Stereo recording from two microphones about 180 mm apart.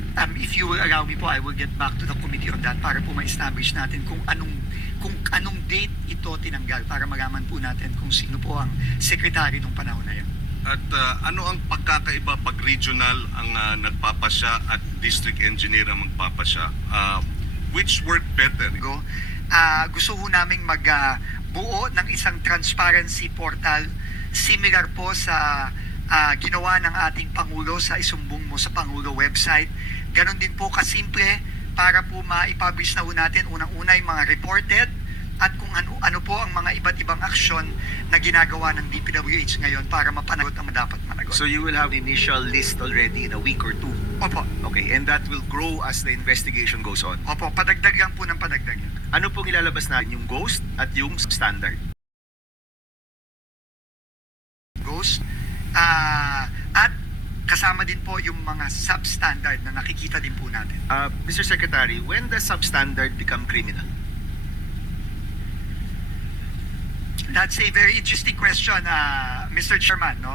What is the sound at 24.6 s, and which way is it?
Speech, 15° left (ahead or behind).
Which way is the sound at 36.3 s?
15° left (ahead or behind).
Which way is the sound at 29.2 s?
15° left (ahead or behind).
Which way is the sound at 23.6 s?
15° left (ahead or behind).